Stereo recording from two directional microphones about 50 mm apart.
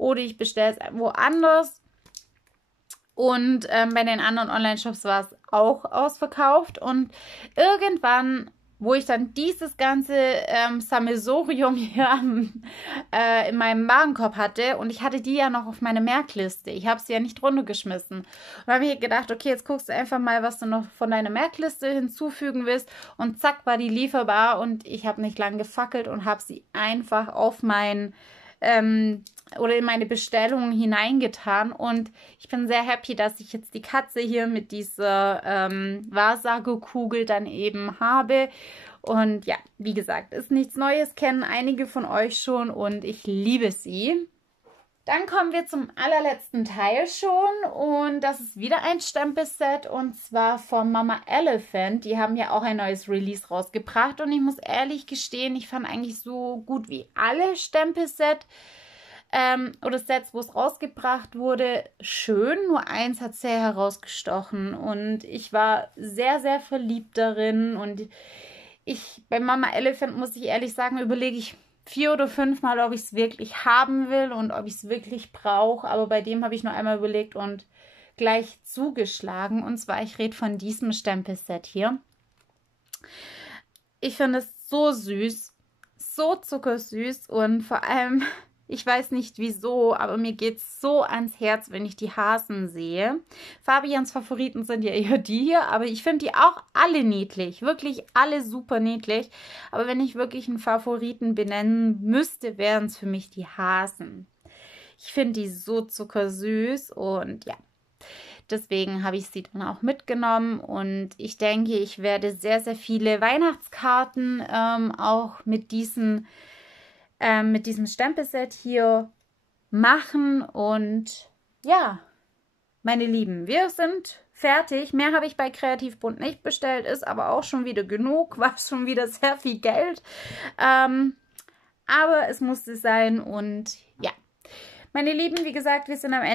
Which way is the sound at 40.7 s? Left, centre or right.
Right.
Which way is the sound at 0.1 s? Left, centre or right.
Right.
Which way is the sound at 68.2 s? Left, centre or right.
Right.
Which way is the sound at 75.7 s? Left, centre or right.
Right.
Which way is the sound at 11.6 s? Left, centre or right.
Right.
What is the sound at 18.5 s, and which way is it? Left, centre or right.
Speech, centre.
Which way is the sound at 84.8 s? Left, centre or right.
Centre.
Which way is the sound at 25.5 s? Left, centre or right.
Right.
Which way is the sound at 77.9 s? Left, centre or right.
Right.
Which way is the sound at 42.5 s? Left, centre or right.
Right.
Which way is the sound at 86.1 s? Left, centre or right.
Centre.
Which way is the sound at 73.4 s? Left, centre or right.
Left.